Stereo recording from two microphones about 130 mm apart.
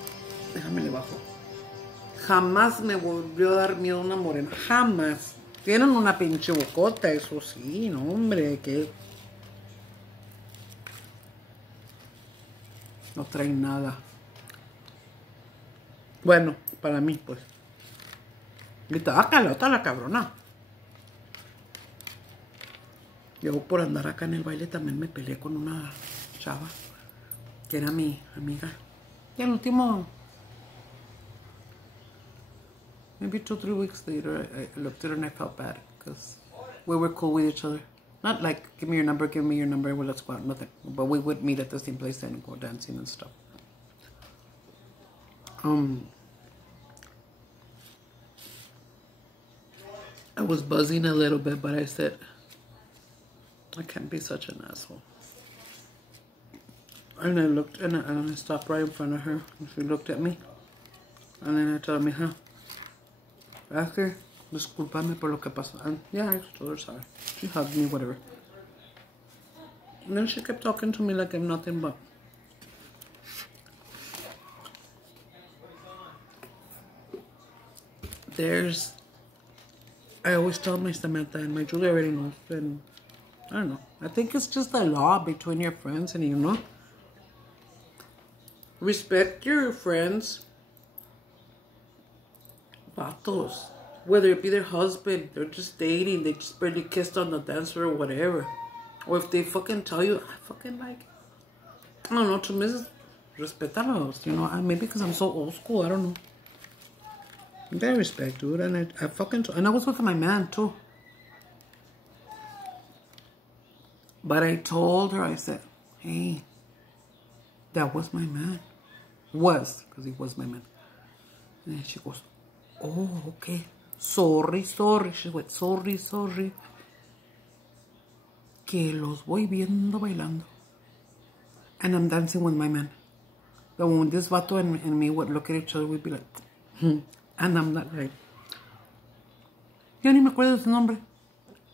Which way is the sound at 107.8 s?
5° left (ahead or behind).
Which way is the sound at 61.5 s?
10° left (ahead or behind).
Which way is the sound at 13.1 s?
15° left (ahead or behind).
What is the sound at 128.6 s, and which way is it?
Speech, 15° left (ahead or behind).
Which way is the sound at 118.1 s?
15° left (ahead or behind).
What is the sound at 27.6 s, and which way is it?
Speech, 20° left (ahead or behind).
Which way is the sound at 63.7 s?
10° left (ahead or behind).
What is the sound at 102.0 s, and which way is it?
Speech, 20° left (ahead or behind).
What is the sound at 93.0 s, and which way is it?
Speech, 15° left (ahead or behind).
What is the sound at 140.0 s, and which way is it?
Speech, 15° left (ahead or behind).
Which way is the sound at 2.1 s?
25° left (ahead or behind).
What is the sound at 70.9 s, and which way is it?
Speech, 10° left (ahead or behind).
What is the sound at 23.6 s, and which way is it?
Speech, 5° left (ahead or behind).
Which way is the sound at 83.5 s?
10° left (ahead or behind).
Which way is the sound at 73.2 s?
25° right (ahead or behind).